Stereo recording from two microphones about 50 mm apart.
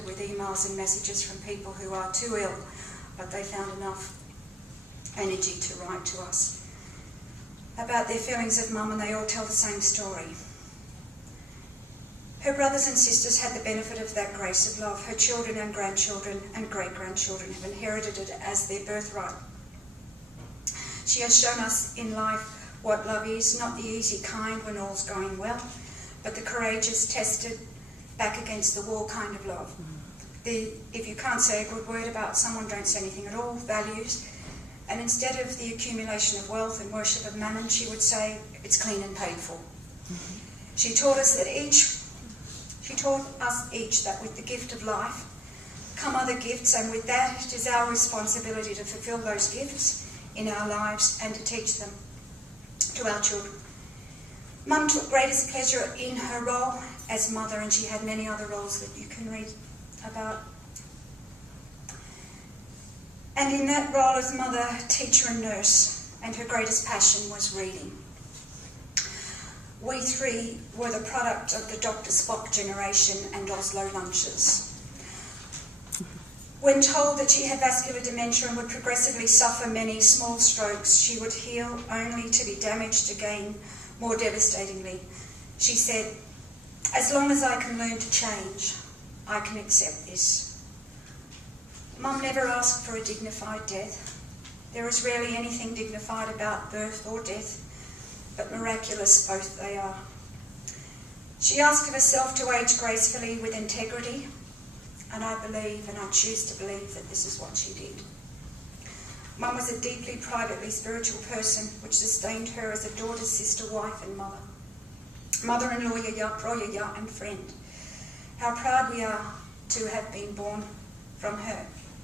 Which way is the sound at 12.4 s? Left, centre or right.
Centre.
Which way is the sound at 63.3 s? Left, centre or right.
Centre.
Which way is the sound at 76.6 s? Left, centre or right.
Centre.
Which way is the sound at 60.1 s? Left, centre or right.
Centre.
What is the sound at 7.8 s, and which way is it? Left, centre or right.
A woman's voice, centre.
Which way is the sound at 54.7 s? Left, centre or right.
Centre.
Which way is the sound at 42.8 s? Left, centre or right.
Centre.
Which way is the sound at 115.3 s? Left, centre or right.
Centre.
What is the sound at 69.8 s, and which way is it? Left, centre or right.
A man's voice, centre.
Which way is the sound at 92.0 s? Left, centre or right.
Centre.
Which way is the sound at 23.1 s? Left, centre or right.
Centre.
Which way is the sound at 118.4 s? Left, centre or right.
Centre.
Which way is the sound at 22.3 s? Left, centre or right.
Centre.